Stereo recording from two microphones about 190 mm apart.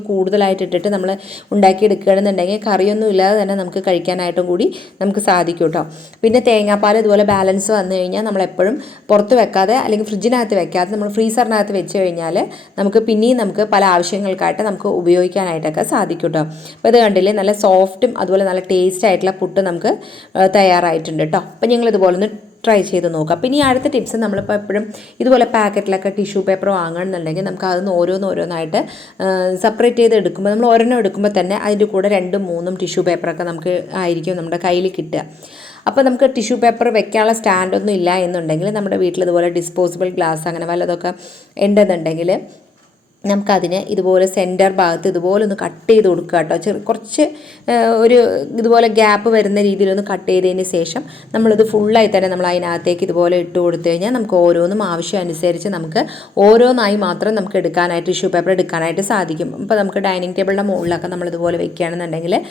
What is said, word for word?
കൂടുതലായിട്ട് ഇട്ടിട്ട് നമ്മൾ ഉണ്ടാക്കിയെടുക്കുകയാണെന്നുണ്ടെങ്കിൽ കറിയൊന്നും ഇല്ലാതെ തന്നെ നമുക്ക് കഴിക്കാനായിട്ടും കൂടി നമുക്ക് സാധിക്കും കേട്ടോ. പിന്നെ തേങ്ങാപ്പാൽ ഇതുപോലെ ബാലൻസ് വന്നു കഴിഞ്ഞാൽ നമ്മളെപ്പോഴും പുറത്ത് വെക്കാതെ അല്ലെങ്കിൽ ഫ്രിഡ്ജിനകത്ത് വെക്കാതെ നമ്മൾ ഫ്രീസറിനകത്ത് വെച്ച് കഴിഞ്ഞാൽ നമുക്ക് പിന്നെയും നമുക്ക് പല ആവശ്യങ്ങൾക്കായിട്ട് നമുക്ക് ഉപയോഗിക്കാനായിട്ടൊക്കെ സാധിക്കും കേട്ടോ. അപ്പോൾ ഇത് കണ്ടില്ലേ, നല്ല സോഫ്റ്റും അതുപോലെ നല്ല ടേസ്റ്റ് ആയിട്ടുള്ള പുട്ട് നമുക്ക് തയ്യാറായിട്ടുണ്ട് കേട്ടോ. അപ്പോൾ ഞങ്ങൾ ഇതുപോലെ ഒന്ന് ട്രൈ ചെയ്ത് നോക്കാം. പിന്നെ ഈ അടുത്ത ടിപ്സ് നമ്മളിപ്പോൾ എപ്പോഴും ഇതുപോലെ പാക്കറ്റിലൊക്കെ ടിഷ്യൂ പേപ്പർ വാങ്ങണമെന്നുണ്ടെങ്കിൽ നമുക്ക് അതൊന്ന് ഓരോന്ന് ഓരോന്നായിട്ട് സെപ്പറേറ്റ് ചെയ്ത് എടുക്കുമ്പോൾ നമ്മൾ ഒരെണ്ണം എടുക്കുമ്പോൾ തന്നെ അതിൻ്റെ കൂടെ രണ്ടും മൂന്നും ടിഷ്യൂ പേപ്പറൊക്കെ നമുക്ക് ആയിരിക്കും നമ്മുടെ കയ്യിൽ കിട്ടുക. അപ്പോൾ നമുക്ക് ടിഷ്യൂ പേപ്പർ വെക്കാനുള്ള സ്റ്റാൻഡൊന്നും ഇല്ല എന്നുണ്ടെങ്കിൽ നമ്മുടെ വീട്ടിൽ ഇതുപോലെ ഡിസ്പോസിബിൾ ഗ്ലാസ് അങ്ങനെ വല്ലതൊക്കെ ഉണ്ടെന്നുണ്ടെങ്കിൽ നമുക്കതിന് ഇതുപോലെ സെൻറ്റർ ഭാഗത്ത് ഇതുപോലെ ഒന്ന് കട്ട് ചെയ്ത് കൊടുക്കുക കേട്ടോ. ചെറു കുറച്ച് ഒരു ഇതുപോലെ ഗ്യാപ്പ് വരുന്ന രീതിയിലൊന്ന് കട്ട് ചെയ്തതിന് ശേഷം നമ്മളിത് ഫുള്ളായി തന്നെ നമ്മൾ അതിനകത്തേക്ക് ഇതുപോലെ ഇട്ട് കൊടുത്തു കഴിഞ്ഞാൽ നമുക്ക് ഓരോന്നും ആവശ്യം അനുസരിച്ച് നമുക്ക് ഓരോന്നായി മാത്രം നമുക്ക് എടുക്കാനായിട്ട് ടിഷ്യൂ പേപ്പർ എടുക്കാനായിട്ട് സാധിക്കും. അപ്പോൾ നമുക്ക് ഡൈനിങ് ടേബിളിൻ്റെ മുകളിലൊക്കെ നമ്മളിതുപോലെ വെക്കുകയാണെന്നുണ്ടെങ്കിൽ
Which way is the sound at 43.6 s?
5° right (ahead or behind).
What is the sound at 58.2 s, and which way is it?
A woman's voice, 5° right (ahead or behind).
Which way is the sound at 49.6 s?
30° right (ahead or behind).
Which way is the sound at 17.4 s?
30° right (ahead or behind).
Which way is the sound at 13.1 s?
30° right (ahead or behind).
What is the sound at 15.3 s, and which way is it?
A woman's voice, 25° right (ahead or behind).